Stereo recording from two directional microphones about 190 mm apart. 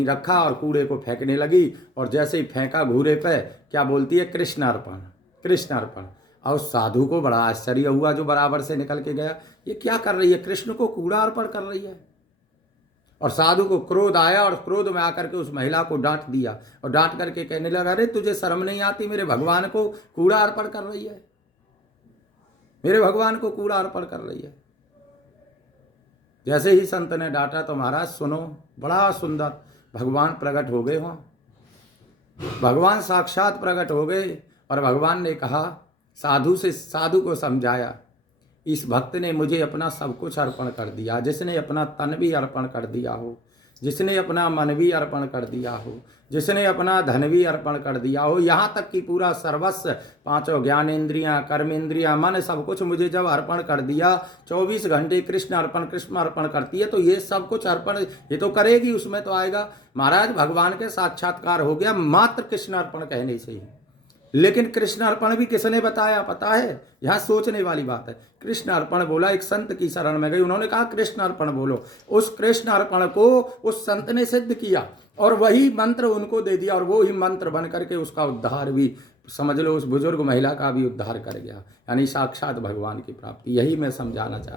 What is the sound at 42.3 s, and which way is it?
Speech, 20° left (ahead or behind).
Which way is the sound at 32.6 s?
20° left (ahead or behind).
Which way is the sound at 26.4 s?
20° left (ahead or behind).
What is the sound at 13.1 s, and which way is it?
Speech, 20° left (ahead or behind).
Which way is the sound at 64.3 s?
20° left (ahead or behind).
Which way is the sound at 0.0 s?
20° left (ahead or behind).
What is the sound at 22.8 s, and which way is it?
A man's voice, 20° left (ahead or behind).